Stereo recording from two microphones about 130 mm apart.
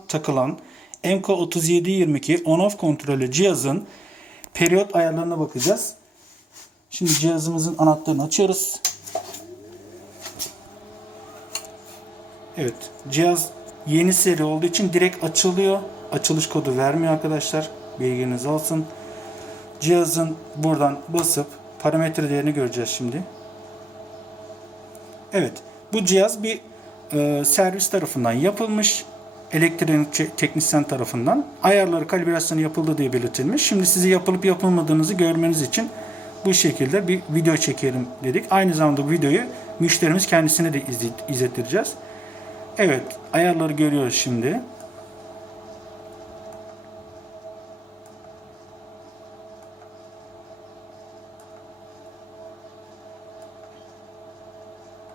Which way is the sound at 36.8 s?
15° left (ahead or behind).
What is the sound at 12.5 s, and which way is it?
Speech, 10° left (ahead or behind).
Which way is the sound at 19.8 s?
20° left (ahead or behind).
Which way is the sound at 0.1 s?
Centre (ahead or behind).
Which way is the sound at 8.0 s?
55° right (ahead or behind).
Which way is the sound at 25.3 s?
20° left (ahead or behind).